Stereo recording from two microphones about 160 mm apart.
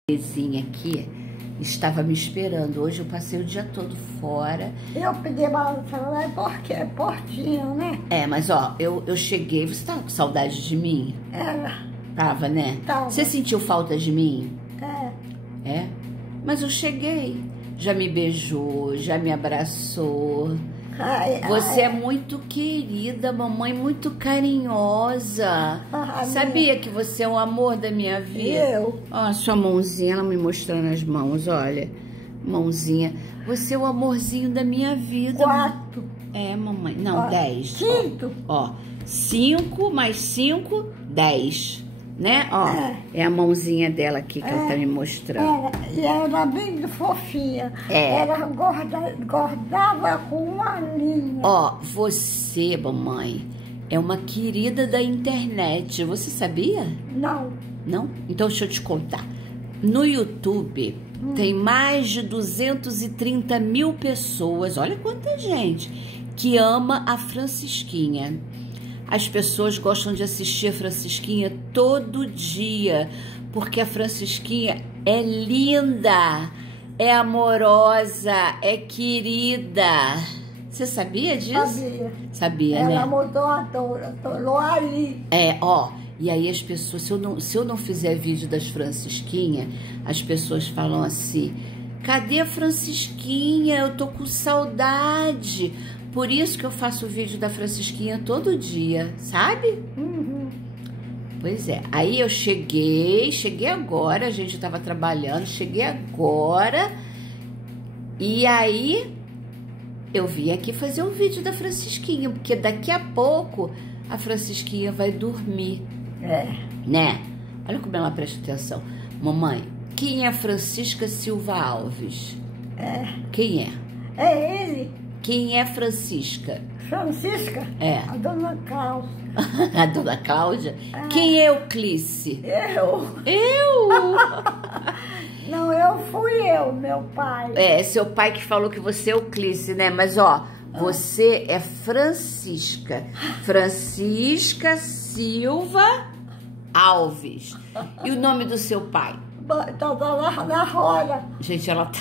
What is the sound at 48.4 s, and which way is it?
Speech, 10° right (ahead or behind).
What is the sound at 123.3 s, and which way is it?
A woman's voice, 30° right (ahead or behind).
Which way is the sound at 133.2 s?
30° right (ahead or behind).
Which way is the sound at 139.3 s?
15° left (ahead or behind).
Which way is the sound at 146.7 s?
50° left (ahead or behind).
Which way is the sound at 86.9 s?
35° right (ahead or behind).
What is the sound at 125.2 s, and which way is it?
Speech, 30° right (ahead or behind).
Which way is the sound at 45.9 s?
10° left (ahead or behind).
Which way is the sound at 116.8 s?
25° right (ahead or behind).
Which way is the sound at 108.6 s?
30° right (ahead or behind).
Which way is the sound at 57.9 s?
35° right (ahead or behind).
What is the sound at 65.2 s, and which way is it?
A man's voice, 45° right (ahead or behind).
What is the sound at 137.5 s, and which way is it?
A woman's voice, 30° right (ahead or behind).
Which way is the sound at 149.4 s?
5° right (ahead or behind).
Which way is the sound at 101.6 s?
30° right (ahead or behind).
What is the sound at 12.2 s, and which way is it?
Speech, 30° right (ahead or behind).